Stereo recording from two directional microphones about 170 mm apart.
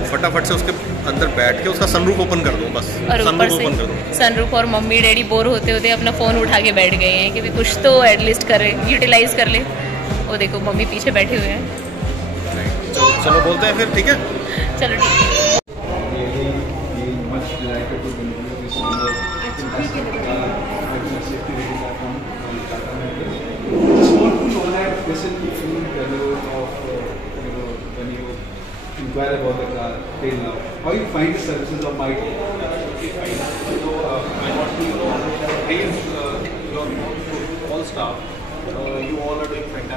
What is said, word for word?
फटाफट से उसके अंदर बैठ के उसका सनरूफ ओपन कर दूं बस, सनरूफ ओपन कर दूं। सनरूफ और मम्मी डैडी बोर होते होते अपना फ़ोन उठा के बैठ गए हैं कि भी कुछ तो एटलीस्ट करे, यूटिलाइज कर ले। वो देखो मम्मी पीछे बैठे हुए हैं। चलो चलो बोलते हैं फिर, ठीक है? चलो ठीक है। Inquire about the car till now. How you find the services of Mighty? So uh, I want to you know praise uh, your all staff. Uh, you all are doing fantastic.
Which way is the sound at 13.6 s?
20° left (ahead or behind).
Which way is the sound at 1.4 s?
20° left (ahead or behind).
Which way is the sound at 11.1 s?
5° left (ahead or behind).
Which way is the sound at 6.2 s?
35° left (ahead or behind).